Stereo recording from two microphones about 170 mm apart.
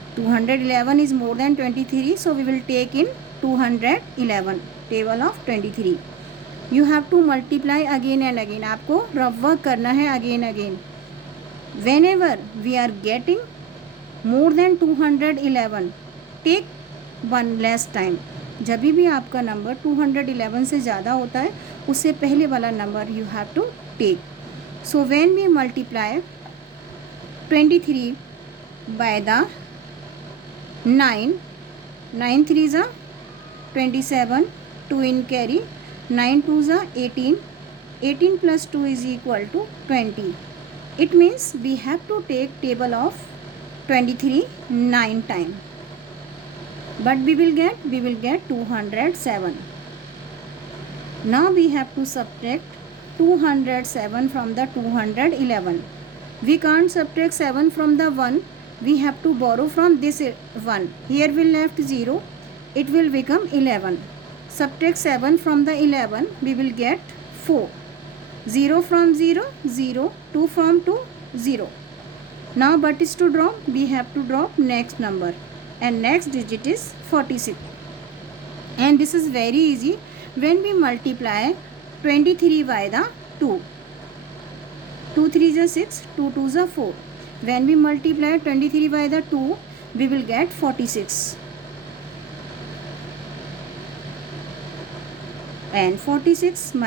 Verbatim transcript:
two hundred eleven is more than twenty-three, so we will take in two hundred eleven, table of twenty-three. You have to multiply again and again. आपको rough work करना है again again. Whenever we are getting more than two hundred eleven, take one less time. जब भी आपका number two hundred eleven से ज़्यादा होता है उससे पहले वाला number you have to take. So when we multiply twenty-three by the nine, nine threes are twenty-seven, two in carry, nine twos are eighteen, eighteen plus two is equal to twenty. It means we have to take table of twenty-three nine times. But we will get, we will get two hundred seven. Now we have to subtract two hundred seven from the two hundred eleven. We can't subtract seven from the one. We have to borrow from this one. Here we left zero. It will become eleven. Subtract seven from the eleven. We will get four. zero from zero, zero. two from two, zero. Now but is to drop. We have to drop next number. And next digit is forty-six. And this is very easy. When we multiply twenty-three by the two. two threes are six, two twos are four. When we multiply twenty-three by the two, we will get forty-six. And forty-six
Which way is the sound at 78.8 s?
70° right (ahead or behind).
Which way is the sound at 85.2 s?
65° right (ahead or behind).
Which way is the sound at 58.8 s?
70° right (ahead or behind).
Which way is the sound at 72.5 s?
70° right (ahead or behind).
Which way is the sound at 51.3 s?
60° right (ahead or behind).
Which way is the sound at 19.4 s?
65° right (ahead or behind).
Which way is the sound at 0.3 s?
65° right (ahead or behind).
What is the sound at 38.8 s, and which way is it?
A woman's voice, 65° right (ahead or behind).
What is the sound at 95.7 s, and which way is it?
Speech, 65° right (ahead or behind).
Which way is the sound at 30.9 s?
65° right (ahead or behind).